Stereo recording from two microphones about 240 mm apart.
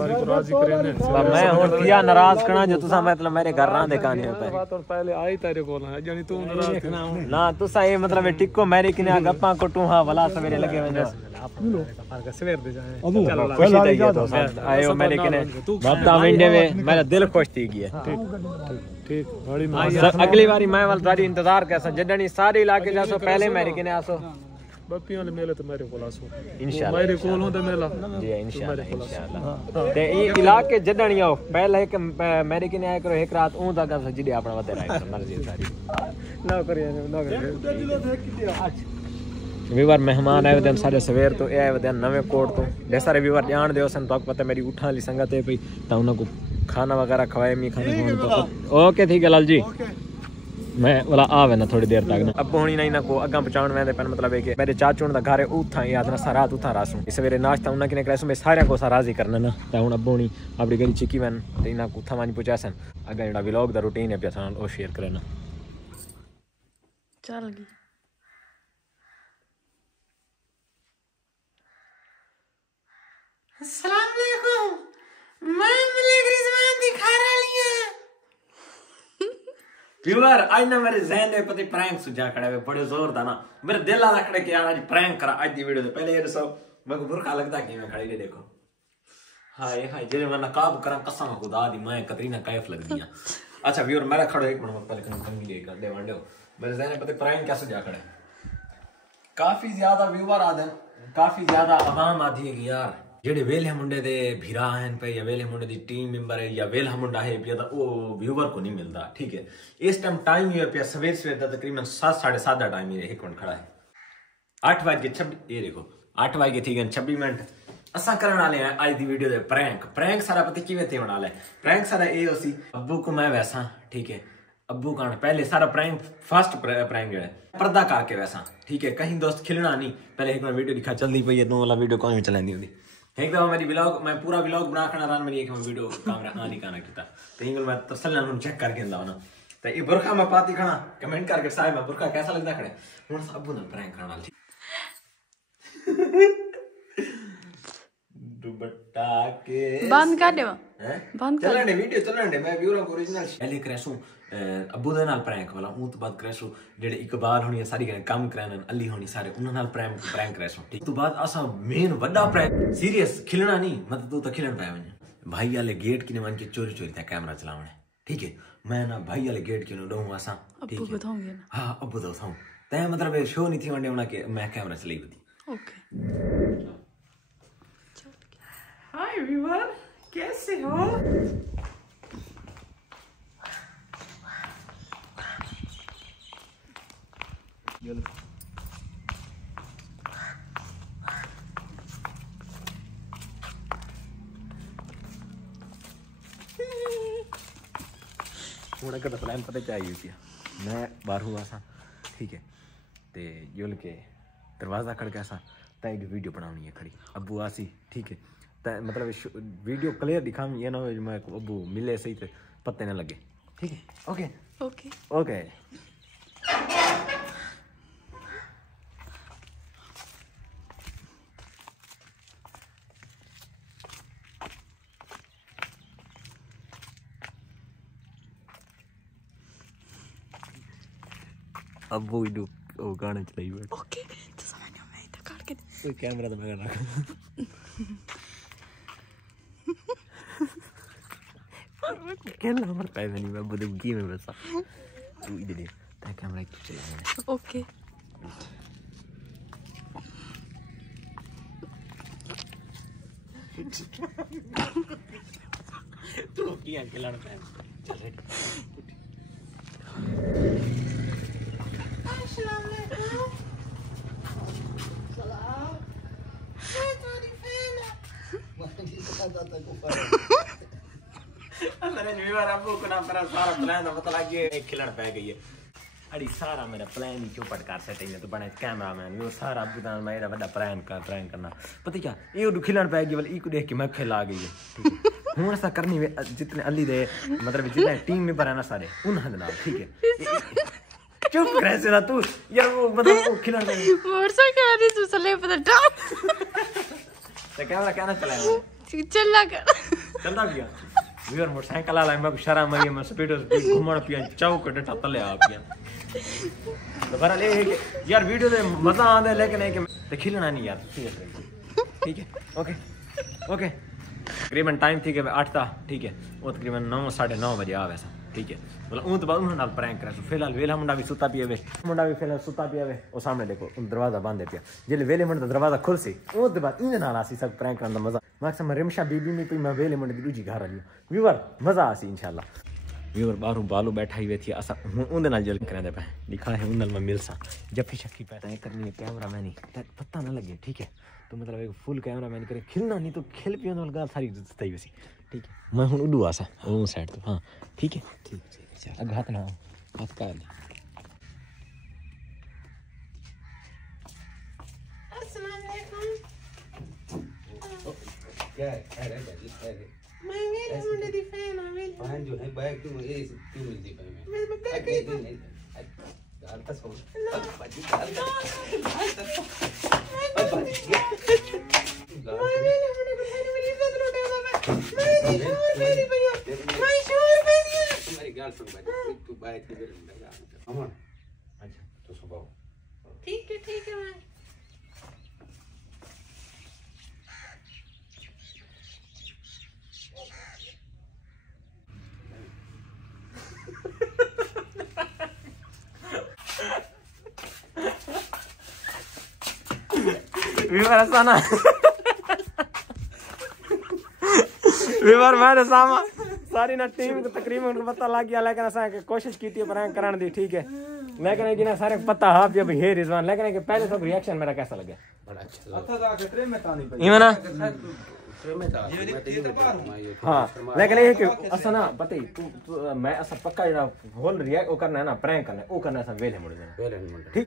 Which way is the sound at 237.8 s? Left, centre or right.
Centre.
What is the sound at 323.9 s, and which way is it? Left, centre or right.
A man's voice, centre.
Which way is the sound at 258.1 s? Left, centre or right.
Centre.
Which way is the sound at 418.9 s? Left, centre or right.
Left.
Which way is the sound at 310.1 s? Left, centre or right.
Centre.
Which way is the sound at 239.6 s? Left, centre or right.
Centre.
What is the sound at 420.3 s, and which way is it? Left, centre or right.
Speech, centre.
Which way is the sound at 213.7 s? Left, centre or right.
Centre.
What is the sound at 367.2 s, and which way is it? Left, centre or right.
Speech, centre.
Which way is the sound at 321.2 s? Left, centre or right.
Centre.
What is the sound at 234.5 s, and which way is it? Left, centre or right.
Whispering, centre.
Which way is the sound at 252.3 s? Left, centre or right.
Centre.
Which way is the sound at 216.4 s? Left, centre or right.
Centre.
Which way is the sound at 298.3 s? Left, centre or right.
Centre.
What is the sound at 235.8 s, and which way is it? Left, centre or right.
Speech, right.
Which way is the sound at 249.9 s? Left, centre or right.
Centre.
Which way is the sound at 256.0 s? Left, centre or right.
Centre.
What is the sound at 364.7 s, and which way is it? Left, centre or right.
Speech, centre.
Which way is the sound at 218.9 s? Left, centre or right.
Centre.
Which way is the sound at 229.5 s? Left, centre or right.
Centre.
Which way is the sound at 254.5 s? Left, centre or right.
Centre.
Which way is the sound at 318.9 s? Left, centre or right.
Centre.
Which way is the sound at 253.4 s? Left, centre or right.
Centre.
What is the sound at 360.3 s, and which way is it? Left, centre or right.
Speech, centre.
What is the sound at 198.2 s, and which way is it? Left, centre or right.
Speech, centre.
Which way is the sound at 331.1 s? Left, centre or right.
Centre.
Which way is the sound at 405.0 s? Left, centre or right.
Centre.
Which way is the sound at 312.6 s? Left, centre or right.
Centre.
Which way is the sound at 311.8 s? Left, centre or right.
Centre.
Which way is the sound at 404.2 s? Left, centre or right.
Centre.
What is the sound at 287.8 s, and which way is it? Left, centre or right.
Speech, centre.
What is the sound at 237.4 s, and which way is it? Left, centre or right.
Beatboxing, centre.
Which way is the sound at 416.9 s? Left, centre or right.
Centre.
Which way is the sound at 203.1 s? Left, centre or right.
Centre.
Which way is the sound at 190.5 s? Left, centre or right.
Centre.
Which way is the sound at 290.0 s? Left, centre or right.
Centre.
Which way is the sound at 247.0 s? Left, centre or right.
Centre.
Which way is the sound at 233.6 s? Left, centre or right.
Centre.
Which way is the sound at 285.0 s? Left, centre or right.
Centre.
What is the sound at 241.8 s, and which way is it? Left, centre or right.
Speech, centre.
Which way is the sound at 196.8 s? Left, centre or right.
Centre.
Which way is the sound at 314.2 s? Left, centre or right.
Centre.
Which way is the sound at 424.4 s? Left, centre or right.
Right.